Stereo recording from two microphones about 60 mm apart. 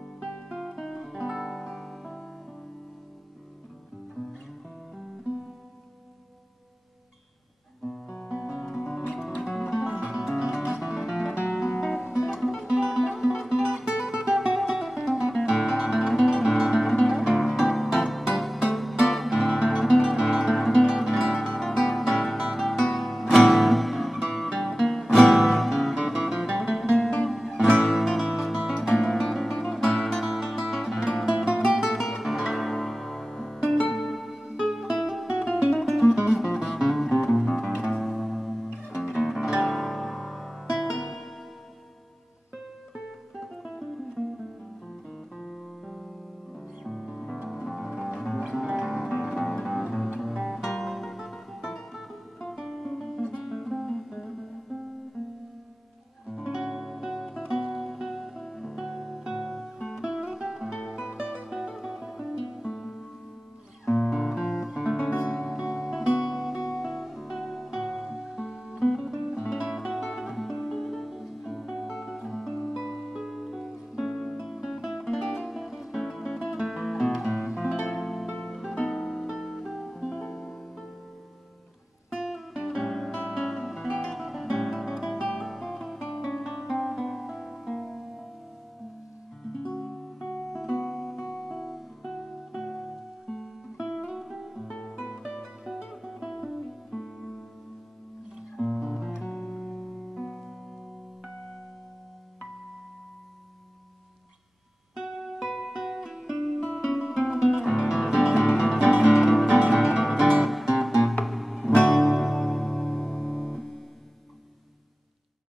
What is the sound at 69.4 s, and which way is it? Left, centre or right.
Music, centre.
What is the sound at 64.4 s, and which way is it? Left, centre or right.
Guitar, centre.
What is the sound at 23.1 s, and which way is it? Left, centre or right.
Music, centre.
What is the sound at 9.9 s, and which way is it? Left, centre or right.
Music, right.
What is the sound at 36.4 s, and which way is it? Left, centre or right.
Music, centre.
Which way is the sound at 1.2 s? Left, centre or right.
Centre.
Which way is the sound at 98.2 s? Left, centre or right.
Centre.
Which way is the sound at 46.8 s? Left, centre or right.
Centre.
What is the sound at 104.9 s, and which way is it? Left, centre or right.
Music, centre.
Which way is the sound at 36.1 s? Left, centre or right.
Centre.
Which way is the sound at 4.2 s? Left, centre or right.
Centre.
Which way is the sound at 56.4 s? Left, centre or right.
Centre.